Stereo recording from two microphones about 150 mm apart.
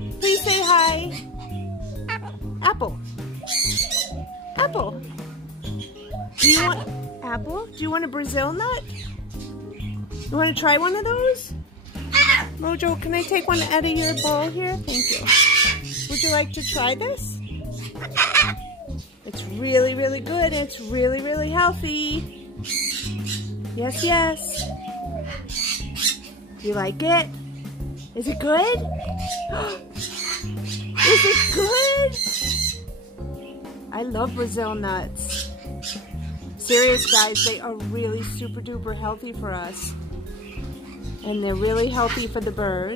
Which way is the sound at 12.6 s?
65° left (ahead or behind).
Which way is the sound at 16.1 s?
35° left (ahead or behind).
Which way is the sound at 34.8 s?
30° left (ahead or behind).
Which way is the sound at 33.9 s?
30° left (ahead or behind).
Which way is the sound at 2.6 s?
35° left (ahead or behind).